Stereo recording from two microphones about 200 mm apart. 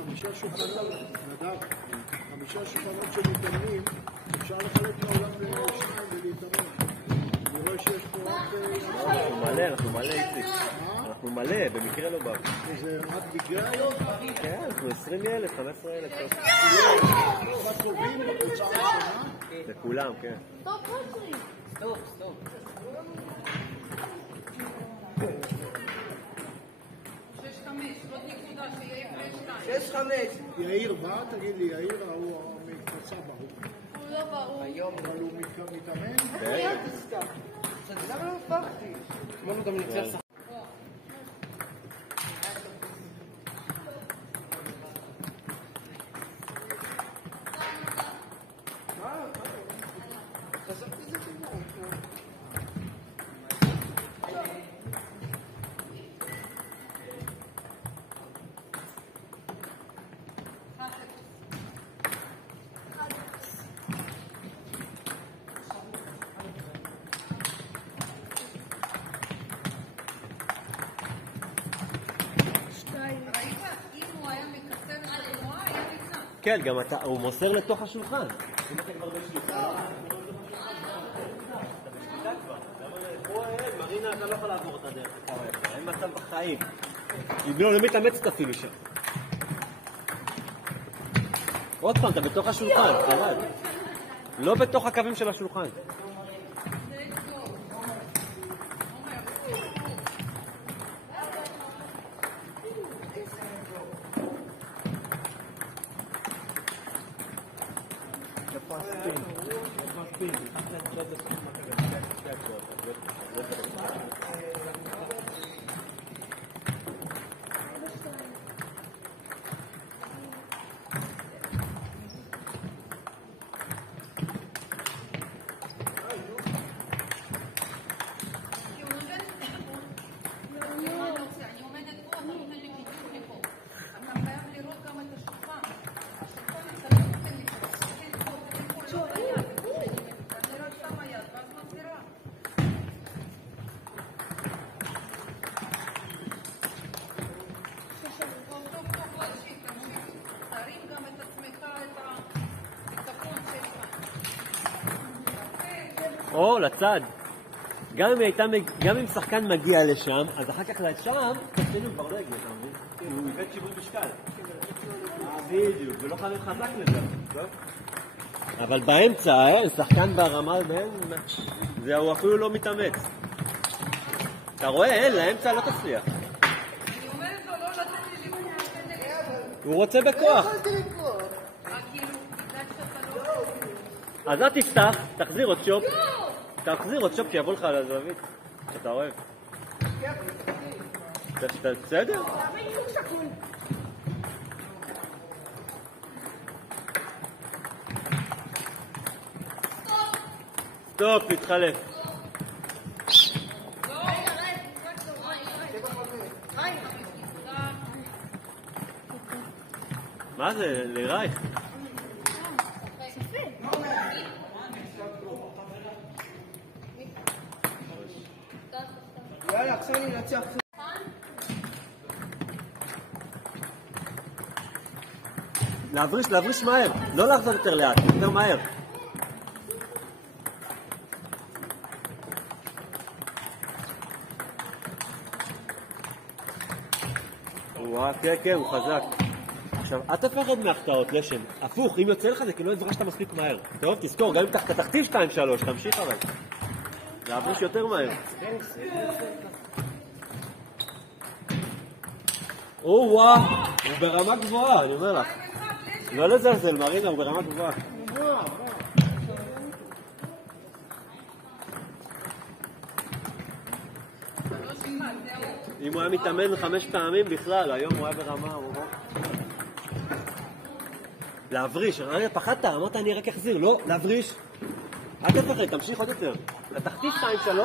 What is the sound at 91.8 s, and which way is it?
Speech, 25° right (ahead or behind).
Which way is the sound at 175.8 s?
Centre (ahead or behind).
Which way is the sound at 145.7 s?
40° left (ahead or behind).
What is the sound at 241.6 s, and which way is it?
Speech, 55° right (ahead or behind).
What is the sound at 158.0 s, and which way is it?
Speech, 10° right (ahead or behind).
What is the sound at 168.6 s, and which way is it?
A man's voice, 40° left (ahead or behind).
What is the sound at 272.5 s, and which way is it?
Speech, 25° right (ahead or behind).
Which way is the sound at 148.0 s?
50° left (ahead or behind).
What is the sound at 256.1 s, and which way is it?
Speech, 15° right (ahead or behind).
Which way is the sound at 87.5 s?
40° right (ahead or behind).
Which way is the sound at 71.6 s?
50° left (ahead or behind).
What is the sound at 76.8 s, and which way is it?
Speech, 15° left (ahead or behind).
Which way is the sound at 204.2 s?
60° left (ahead or behind).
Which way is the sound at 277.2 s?
10° left (ahead or behind).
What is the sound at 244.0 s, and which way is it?
Speech, 30° right (ahead or behind).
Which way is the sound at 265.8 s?
Centre (ahead or behind).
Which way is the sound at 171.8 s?
Centre (ahead or behind).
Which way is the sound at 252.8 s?
30° left (ahead or behind).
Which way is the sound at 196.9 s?
55° left (ahead or behind).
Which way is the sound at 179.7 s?
35° right (ahead or behind).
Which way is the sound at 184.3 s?
10° right (ahead or behind).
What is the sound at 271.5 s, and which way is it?
Speech, centre (ahead or behind).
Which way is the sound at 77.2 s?
35° left (ahead or behind).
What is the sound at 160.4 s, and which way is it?
Speech, 45° left (ahead or behind).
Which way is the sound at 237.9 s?
15° right (ahead or behind).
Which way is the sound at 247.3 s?
10° right (ahead or behind).